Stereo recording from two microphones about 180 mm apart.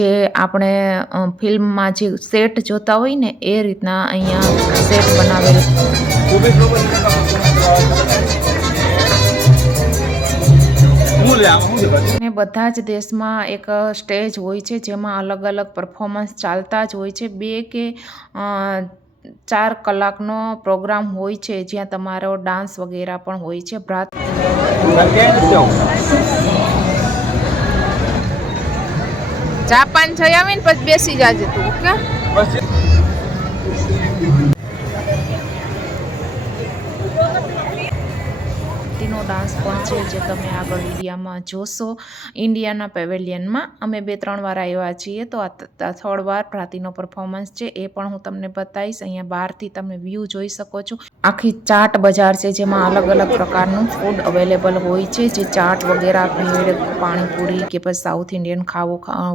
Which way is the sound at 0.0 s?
5° left (ahead or behind).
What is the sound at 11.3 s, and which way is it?
Speech, 75° left (ahead or behind).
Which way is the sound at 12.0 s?
5° right (ahead or behind).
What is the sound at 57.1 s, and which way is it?
A woman's voice, 5° right (ahead or behind).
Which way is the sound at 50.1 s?
Centre (ahead or behind).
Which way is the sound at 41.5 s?
5° right (ahead or behind).